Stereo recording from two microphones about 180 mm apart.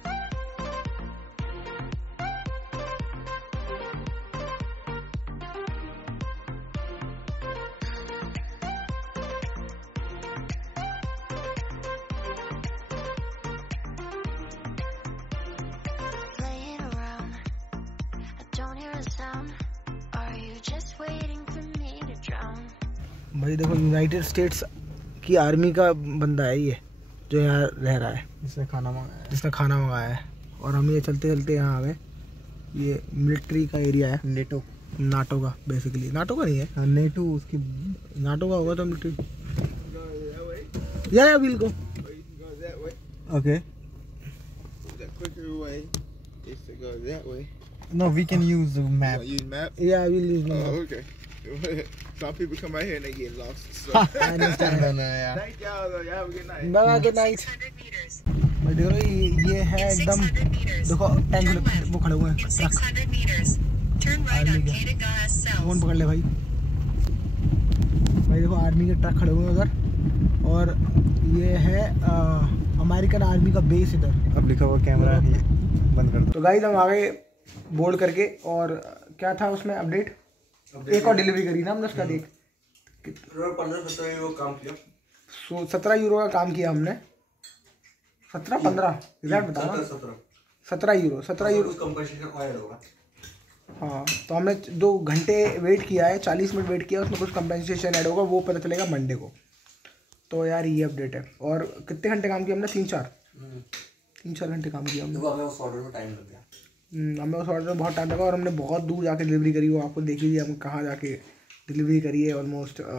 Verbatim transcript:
भाई देखो, United states की आर्मी का बंदा है ये, जो यहाँ रह रहा है, जिसने खाना मंगाया जिसने खाना मंगाया है। और हम ये चलते चलते यहाँ आ गए। ये मिलिट्री का एरिया है, नेटो नाटो का, बेसिकली नाटो का नहीं है, हाँ नेटो उसकी नाटो का होगा तो मिलिट्री। या या will go okay no we can use the map. Use map? Yeah, we'll use map. Oh, okay. Some people come out here and they get lost. So. I understand. no, no, yeah. Thank y'all. Though. Y'all have a good night. Bye, good night. भाई देखो ये ये है एकदम, देखो tank वो खड़े हुए हैं, फोन पकड़ ले भाई। भाई देखो आर्मी के ट्रक खड़े हुए हैं उधर, और ये है अमेरिकन आर्मी का बेस इधर। अब लिखा हुआ कैमरा बंद कर दो। तो गाइस हम आ गए बोर्ड करके, और क्या था उसमें अपडेट, एक और डिलीवरी करी ना हमने उसका, देख पंद्रह सत्रह यूरो काम किया। सो सत्रह यूरो का काम किया हमने, सत्रह पंद्रह रिजल्ट बताना, सत्रह यूरो सत्रह यूरो कंपनसेशन आया होगा। हाँ तो हमने दो घंटे वेट किया है, चालीस मिनट वेट किया, उसमें कुछ कंपनसेशन ऐड होगा, वो पता चलेगा मंडे को। तो यार ये अपडेट है। और कितने घंटे काम किया हमने, तीन चार तीन चार घंटे काम किया हमने। हमें उस ऑर्डर में टाइम लग गया, हमें उस ऑर्डर में बहुत टाइम लगा, और हमने बहुत दूर जाके डिलीवरी करी, वो आपको देख लीजिए हम कहाँ जाके डिलीवरी करी है। ऑलमोस्ट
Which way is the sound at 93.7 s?
5° left (ahead or behind).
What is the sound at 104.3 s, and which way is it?
Speech, 5° right (ahead or behind).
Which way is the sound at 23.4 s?
5° right (ahead or behind).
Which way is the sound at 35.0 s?
5° left (ahead or behind).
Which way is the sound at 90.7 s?
Centre (ahead or behind).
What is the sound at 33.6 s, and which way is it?
Speech, 20° left (ahead or behind).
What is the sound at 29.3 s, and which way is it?
Speech, centre (ahead or behind).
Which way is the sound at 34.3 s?
15° right (ahead or behind).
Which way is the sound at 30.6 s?
10° right (ahead or behind).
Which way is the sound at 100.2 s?
5° left (ahead or behind).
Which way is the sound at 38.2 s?
5° right (ahead or behind).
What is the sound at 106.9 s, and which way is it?
Speech, centre (ahead or behind).